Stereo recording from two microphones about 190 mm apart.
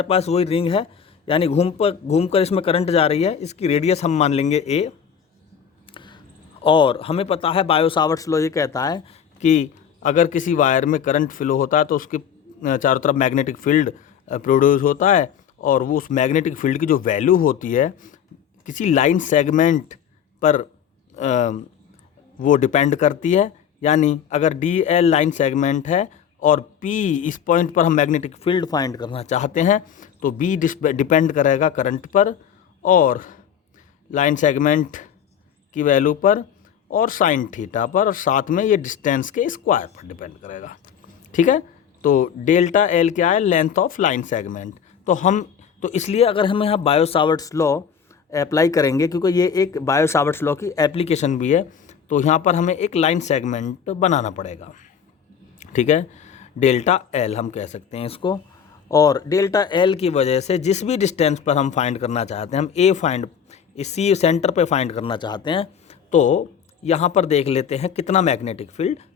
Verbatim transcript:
पास वही रिंग है, यानी घूम पर घूम कर इसमें करंट जा रही है। इसकी रेडियस हम मान लेंगे ए, और हमें पता है बायो सावर्ट्स लॉ ये कहता है कि अगर किसी वायर में करंट फ्लो होता है तो उसके चारों तरफ मैग्नेटिक फील्ड प्रोड्यूस होता है, और वो उस मैग्नेटिक फील्ड की जो वैल्यू होती है किसी लाइन सेगमेंट पर आ, वो डिपेंड करती है। यानी अगर डी एल लाइन सेगमेंट है और पी इस पॉइंट पर हम मैग्नेटिक फील्ड फाइंड करना चाहते हैं तो बी डिपेंड करेगा करंट पर और लाइन सेगमेंट की वैल्यू पर और साइन थीटा पर, और साथ में ये डिस्टेंस के स्क्वायर पर डिपेंड करेगा। ठीक है, तो डेल्टा एल क्या है? Length of line segment. तो हम तो इसलिए अगर हम यहाँ बायो सावर्ट्स लॉ अप्लाई करेंगे, क्योंकि ये एक बायो सावर्ट्स लॉ की एप्लीकेशन भी है, तो यहाँ पर हमें एक लाइन सेगमेंट बनाना पड़ेगा। ठीक है, डेल्टा एल हम कह सकते हैं इसको, और डेल्टा एल की वजह से जिस भी डिस्टेंस पर हम फाइंड करना चाहते हैं, हम ए फाइंड इसी सेंटर पे फाइंड करना चाहते हैं, तो यहाँ पर देख लेते हैं कितना मैग्नेटिक फील्ड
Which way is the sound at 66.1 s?
40° left (ahead or behind).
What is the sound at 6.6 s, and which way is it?
Speech, 25° left (ahead or behind).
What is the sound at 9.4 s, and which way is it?
A man's voice, 40° left (ahead or behind).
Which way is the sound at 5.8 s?
25° left (ahead or behind).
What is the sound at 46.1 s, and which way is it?
Speech, 30° left (ahead or behind).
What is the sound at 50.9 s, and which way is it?
Speech, 30° left (ahead or behind).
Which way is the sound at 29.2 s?
40° left (ahead or behind).